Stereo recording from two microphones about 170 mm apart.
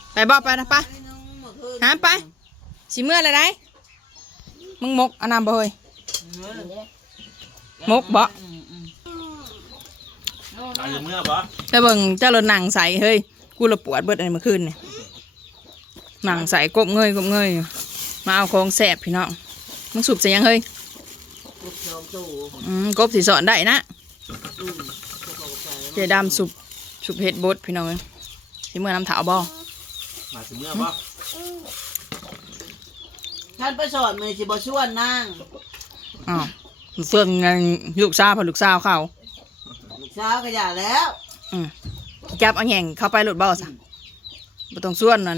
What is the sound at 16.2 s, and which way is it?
Speech, 10° right (ahead or behind).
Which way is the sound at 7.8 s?
5° right (ahead or behind).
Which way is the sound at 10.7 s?
25° right (ahead or behind).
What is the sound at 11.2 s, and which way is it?
Speech, 5° right (ahead or behind).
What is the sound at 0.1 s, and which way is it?
Speech, 10° right (ahead or behind).